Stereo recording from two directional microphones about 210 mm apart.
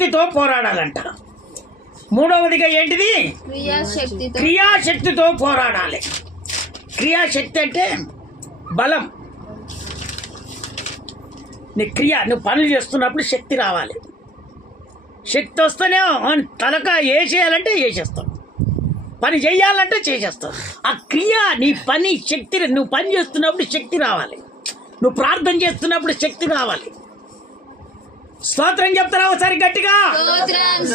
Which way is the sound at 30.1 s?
40° left (ahead or behind).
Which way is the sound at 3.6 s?
40° left (ahead or behind).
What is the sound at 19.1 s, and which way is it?
A woman's voice, 5° left (ahead or behind).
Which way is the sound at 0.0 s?
10° left (ahead or behind).